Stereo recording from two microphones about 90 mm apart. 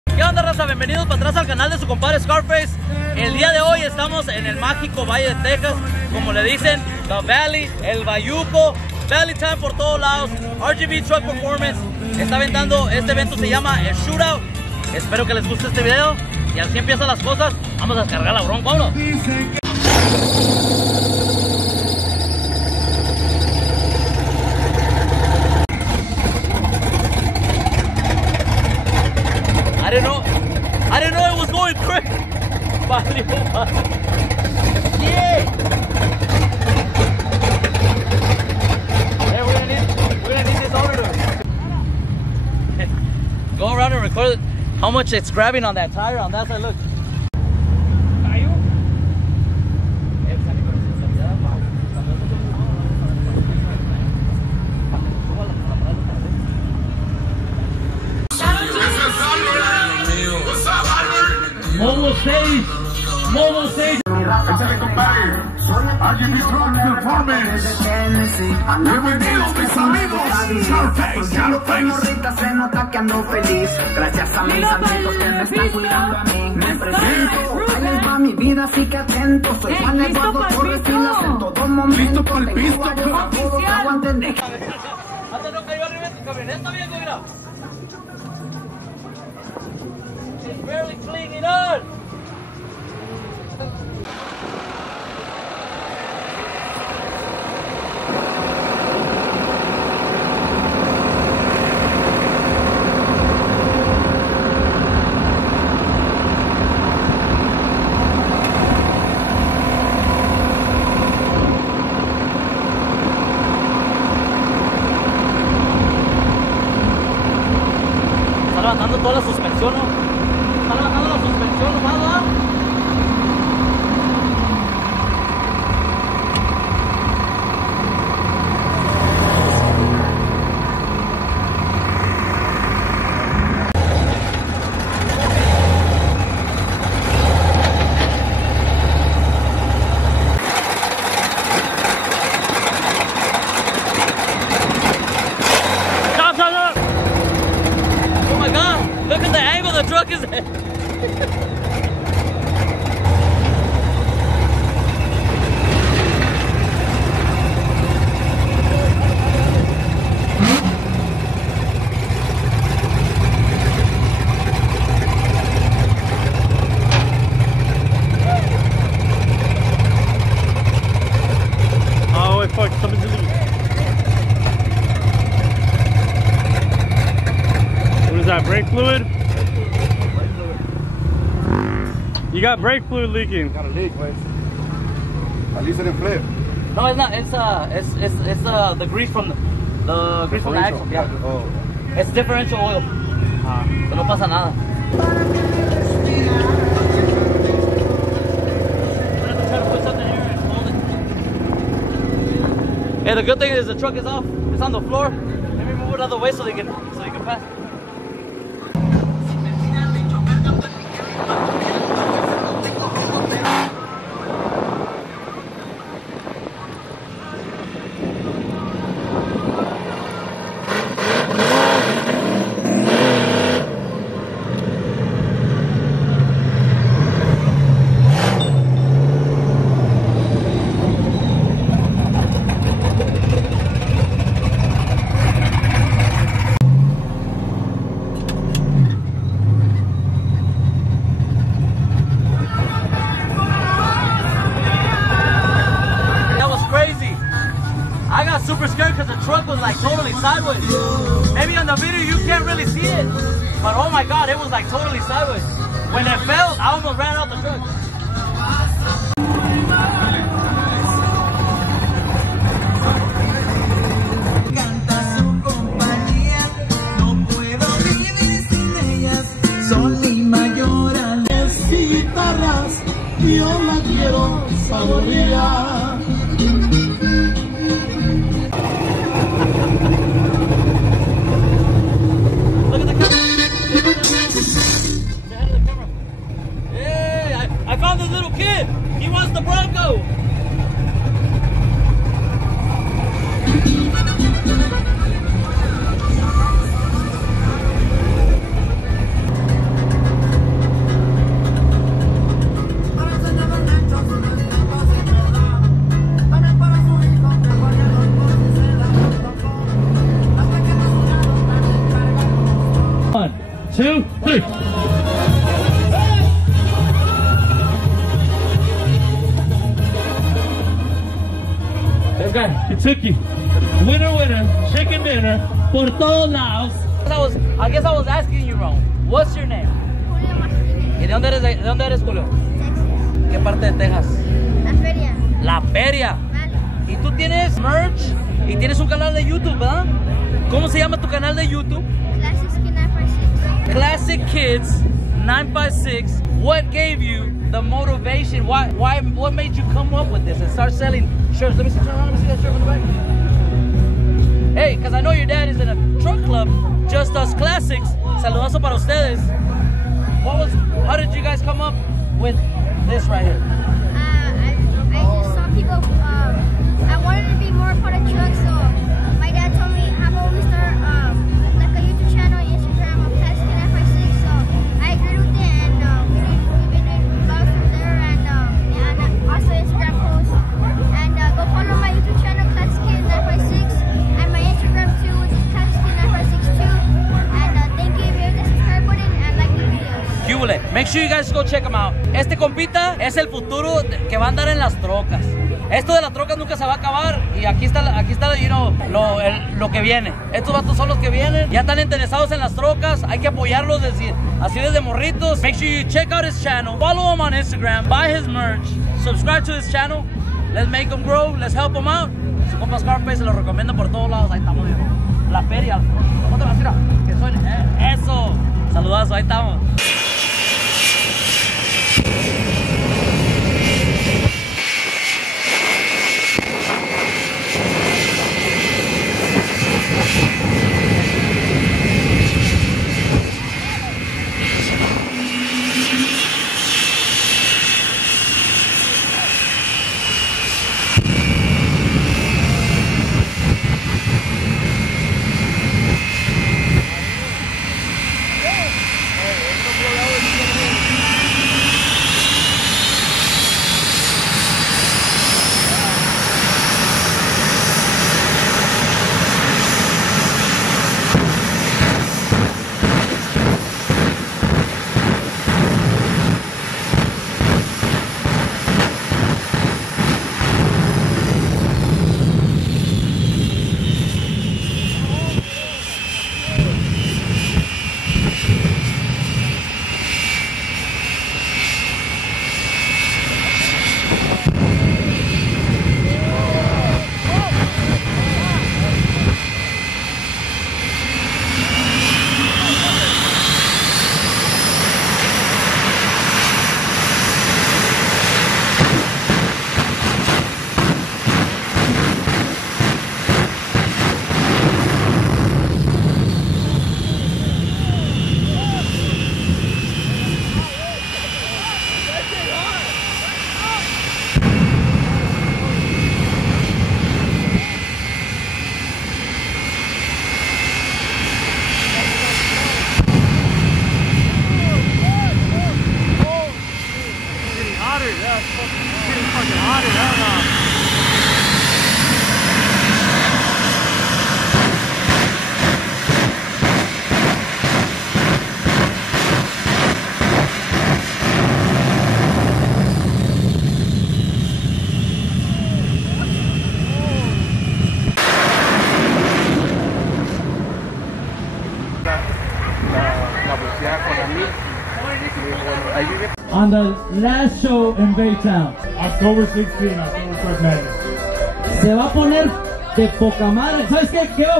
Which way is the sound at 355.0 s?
5° right (ahead or behind).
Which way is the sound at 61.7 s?
20° left (ahead or behind).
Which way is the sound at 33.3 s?
20° right (ahead or behind).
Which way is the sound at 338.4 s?
10° right (ahead or behind).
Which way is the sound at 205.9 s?
15° right (ahead or behind).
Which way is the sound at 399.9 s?
Centre (ahead or behind).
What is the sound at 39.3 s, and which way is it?
Vehicle, 25° left (ahead or behind).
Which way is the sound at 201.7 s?
20° right (ahead or behind).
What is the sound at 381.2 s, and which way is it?
Music, 20° left (ahead or behind).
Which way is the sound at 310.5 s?
20° right (ahead or behind).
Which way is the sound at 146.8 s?
20° right (ahead or behind).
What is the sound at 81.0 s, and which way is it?
Music, 20° right (ahead or behind).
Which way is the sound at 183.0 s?
10° left (ahead or behind).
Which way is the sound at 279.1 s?
20° right (ahead or behind).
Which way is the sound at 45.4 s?
10° left (ahead or behind).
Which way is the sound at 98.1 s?
20° right (ahead or behind).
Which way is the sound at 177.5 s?
Centre (ahead or behind).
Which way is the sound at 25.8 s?
20° right (ahead or behind).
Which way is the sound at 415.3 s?
20° right (ahead or behind).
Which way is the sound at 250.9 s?
20° left (ahead or behind).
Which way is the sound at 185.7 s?
20° right (ahead or behind).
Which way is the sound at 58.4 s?
15° left (ahead or behind).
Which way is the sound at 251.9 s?
25° right (ahead or behind).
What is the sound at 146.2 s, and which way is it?
Boat, 15° left (ahead or behind).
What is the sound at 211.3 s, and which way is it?
Vehicle, 20° left (ahead or behind).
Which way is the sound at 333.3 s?
15° right (ahead or behind).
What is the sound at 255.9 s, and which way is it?
A man's voice, 20° left (ahead or behind).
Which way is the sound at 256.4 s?
20° left (ahead or behind).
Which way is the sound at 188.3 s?
20° right (ahead or behind).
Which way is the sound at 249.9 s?
20° left (ahead or behind).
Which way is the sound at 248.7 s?
25° left (ahead or behind).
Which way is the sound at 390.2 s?
15° right (ahead or behind).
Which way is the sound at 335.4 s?
10° right (ahead or behind).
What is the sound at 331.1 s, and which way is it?
Speech, 5° right (ahead or behind).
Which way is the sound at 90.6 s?
20° right (ahead or behind).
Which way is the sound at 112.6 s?
25° right (ahead or behind).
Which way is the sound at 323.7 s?
20° left (ahead or behind).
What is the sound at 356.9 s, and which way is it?
Speech, 5° right (ahead or behind).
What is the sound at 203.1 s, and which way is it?
Speech, 5° left (ahead or behind).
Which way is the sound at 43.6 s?
10° right (ahead or behind).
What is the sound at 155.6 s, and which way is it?
Mechanisms, 15° right (ahead or behind).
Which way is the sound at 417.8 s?
20° right (ahead or behind).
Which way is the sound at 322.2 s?
20° left (ahead or behind).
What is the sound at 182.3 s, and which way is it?
Vehicle, 20° left (ahead or behind).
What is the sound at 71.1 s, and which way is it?
Music, 15° right (ahead or behind).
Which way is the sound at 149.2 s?
15° left (ahead or behind).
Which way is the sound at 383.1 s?
15° left (ahead or behind).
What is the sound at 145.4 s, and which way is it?
Vehicle, 5° right (ahead or behind).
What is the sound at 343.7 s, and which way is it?
Speech, 10° right (ahead or behind).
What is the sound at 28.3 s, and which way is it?
Vehicle, 15° left (ahead or behind).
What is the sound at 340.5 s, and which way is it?
Speech, 15° right (ahead or behind).